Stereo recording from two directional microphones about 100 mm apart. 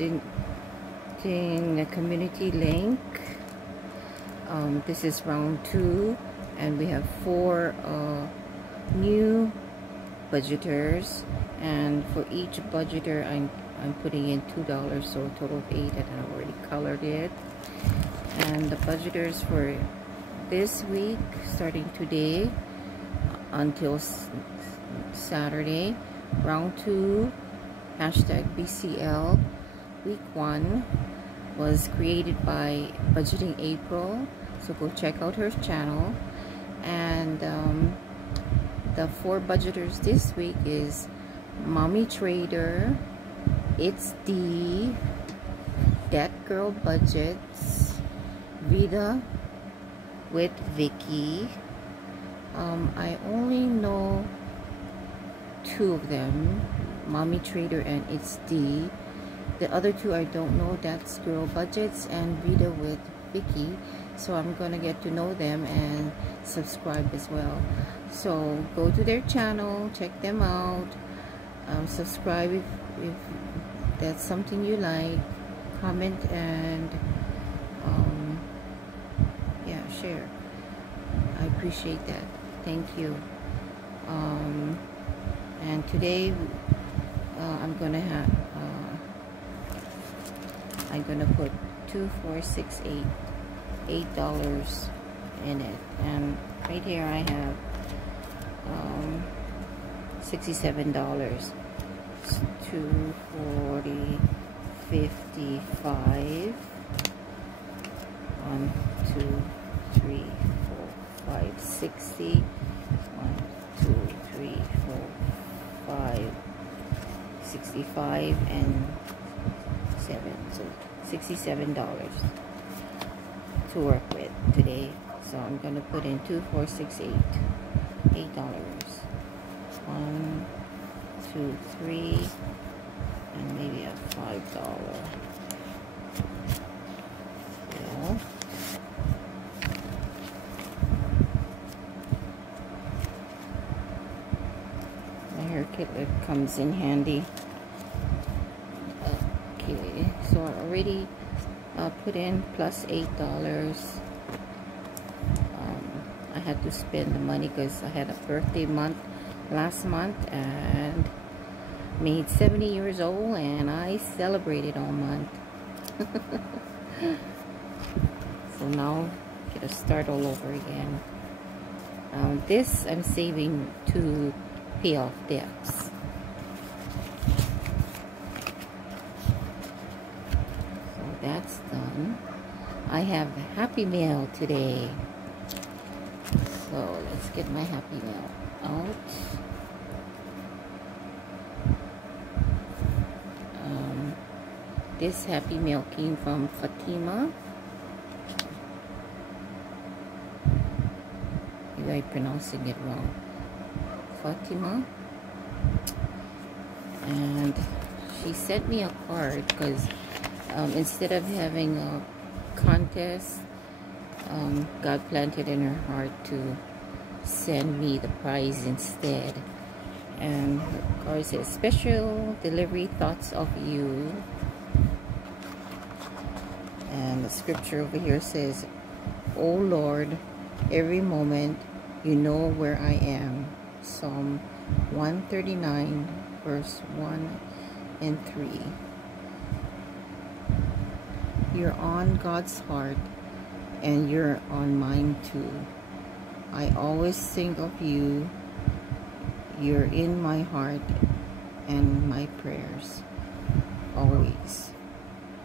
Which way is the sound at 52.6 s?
25° right (ahead or behind).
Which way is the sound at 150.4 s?
20° right (ahead or behind).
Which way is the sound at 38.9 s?
25° right (ahead or behind).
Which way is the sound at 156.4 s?
20° right (ahead or behind).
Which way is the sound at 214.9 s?
20° right (ahead or behind).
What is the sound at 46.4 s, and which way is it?
Speech, 25° right (ahead or behind).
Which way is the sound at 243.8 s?
30° right (ahead or behind).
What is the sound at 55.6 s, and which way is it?
Speech, 25° right (ahead or behind).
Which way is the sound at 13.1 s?
10° right (ahead or behind).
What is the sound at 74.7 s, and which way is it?
Speech, 25° right (ahead or behind).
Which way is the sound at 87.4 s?
20° right (ahead or behind).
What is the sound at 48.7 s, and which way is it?
Speech, 30° right (ahead or behind).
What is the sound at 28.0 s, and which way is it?
Speech, 20° right (ahead or behind).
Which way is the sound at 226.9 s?
20° right (ahead or behind).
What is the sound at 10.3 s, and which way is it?
Speech, 20° right (ahead or behind).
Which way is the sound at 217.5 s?
20° right (ahead or behind).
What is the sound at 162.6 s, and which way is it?
Speech, 15° right (ahead or behind).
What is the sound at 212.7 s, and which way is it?
Speech, 20° right (ahead or behind).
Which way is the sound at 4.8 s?
15° right (ahead or behind).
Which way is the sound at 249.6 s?
30° right (ahead or behind).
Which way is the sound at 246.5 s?
30° right (ahead or behind).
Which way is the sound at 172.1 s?
20° right (ahead or behind).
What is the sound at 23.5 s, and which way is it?
Speech, 20° right (ahead or behind).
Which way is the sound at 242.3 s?
30° right (ahead or behind).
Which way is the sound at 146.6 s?
25° right (ahead or behind).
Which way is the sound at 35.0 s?
20° right (ahead or behind).